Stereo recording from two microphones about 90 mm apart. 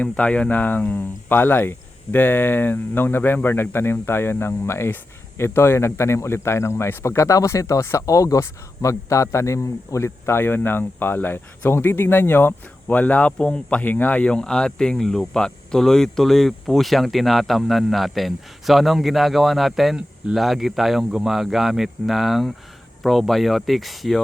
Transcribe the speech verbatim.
Nagtanim tayo ng palay. Then, noong November, nagtanim tayo ng mais. Ito, yung nagtanim ulit tayo ng mais. Pagkatapos nito, sa August, magtatanim ulit tayo ng palay. So, kung titignan nyo, wala pong pahinga yung ating lupa. Tuloy-tuloy po siyang tinatamnan natin. So, anong ginagawa natin? Lagi tayong gumagamit ng probiotics.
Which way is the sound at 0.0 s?
10° left (ahead or behind).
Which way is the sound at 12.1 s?
25° left (ahead or behind).